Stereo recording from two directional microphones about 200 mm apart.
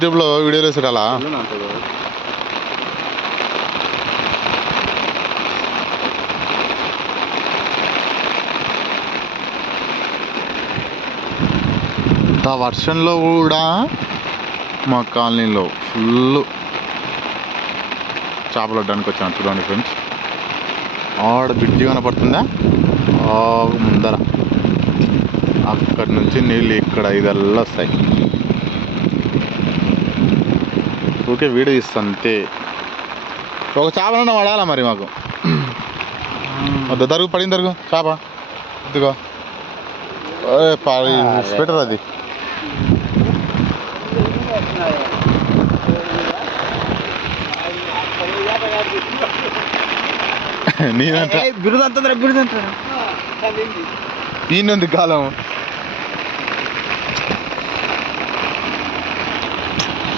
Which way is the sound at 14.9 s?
5° right (ahead or behind).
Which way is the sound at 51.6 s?
25° right (ahead or behind).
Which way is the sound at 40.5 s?
5° left (ahead or behind).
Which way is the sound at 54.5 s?
Centre (ahead or behind).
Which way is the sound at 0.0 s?
Centre (ahead or behind).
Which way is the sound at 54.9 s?
15° right (ahead or behind).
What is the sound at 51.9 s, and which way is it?
Speech, 50° right (ahead or behind).